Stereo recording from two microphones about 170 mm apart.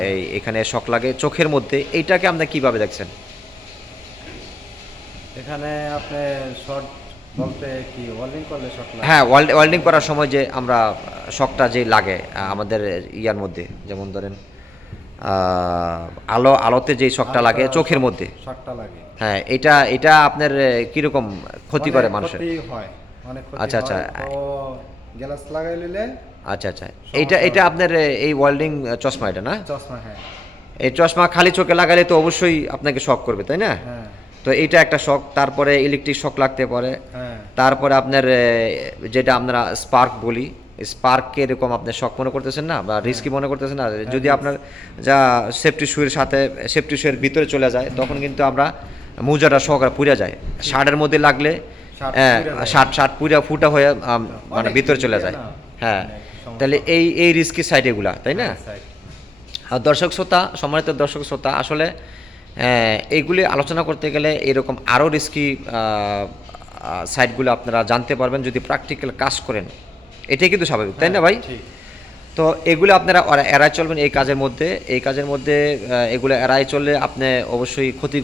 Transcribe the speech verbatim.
এই এখানে শক লাগে চোখের মধ্যে, এইটাকে আপনি কিভাবে দেখছেন? এখানে আপনি শর্ট বলতে কি ওয়েল্ডিং করলে শক লাগে? হ্যাঁ, ওয়েল্ডিং করার সময় যে আমরা শকটা যে লাগে আমাদের ইয়ার মধ্যে, যেমন ধরেন আলো আলোতে যে শকটা লাগে চোখের মধ্যে শকটা লাগে, হ্যাঁ, এটা এটা আপনার কিরকম ক্ষতি করে মানুষের? ক্ষতি হয়, অনেক ক্ষতি। আচ্ছা আচ্ছা, তো গ্লাস লাগাই নিলে আচ্ছা আচ্ছা, এটা এটা আপনার এই ওয়েল্ডিং চশমা, এটা না চশমা? হ্যাঁ, এই চশমা খালি চোখে লাগালে তো অবশ্যই আপনাকে শক করবে, তাই না? হ্যাঁ, তো এটা একটা শক। তারপরে ইলেকট্রিক শক লাগতে পারে। হ্যাঁ, তারপরে আপনার যেটা আমরা স্পার্ক বলি, স্পার্ককে এরকম আপনি শক মনে করতেছেন না বা রিস্কি মনে করতেছেন না, যদি আপনার যা সেফটি শুয়ের সাথে সেফটি শুয়ের ভিতরে চলে যায় তখন কিন্তু আমরা মোজাটা সহকারে পুড়ে যায়, শার্টের মধ্যে লাগলে শার্ট শার্ট পুরা ফুটা হয়ে মানে ভিতরে চলে যায়। হ্যাঁ, তাহলে এই এই রিস্কি সাইড এগুলা, তাই না? আর দর্শক শ্রোতা, সম্মানিত দর্শক শ্রোতা, আসলে এইগুলি আলোচনা করতে গেলে এরকম আরও রিস্কি সাইটগুলো আপনারা জানতে পারবেন যদি প্র্যাকটিক্যাল কাজ করেন, এটাই কিন্তু স্বাভাবিক, তাই না ভাই? তো এগুলো আপনারা এড়াই চলবেন এই কাজের মধ্যে। এই কাজের মধ্যে এগুলো এড়াই চললে আপনি অবশ্যই ক্ষতি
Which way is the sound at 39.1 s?
5° right (ahead or behind).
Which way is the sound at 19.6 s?
5° right (ahead or behind).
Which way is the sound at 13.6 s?
20° right (ahead or behind).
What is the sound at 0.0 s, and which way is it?
A man's voice, 5° right (ahead or behind).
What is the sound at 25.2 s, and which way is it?
Speech, 20° right (ahead or behind).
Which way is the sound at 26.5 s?
5° right (ahead or behind).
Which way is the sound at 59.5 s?
Centre (ahead or behind).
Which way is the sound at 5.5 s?
Centre (ahead or behind).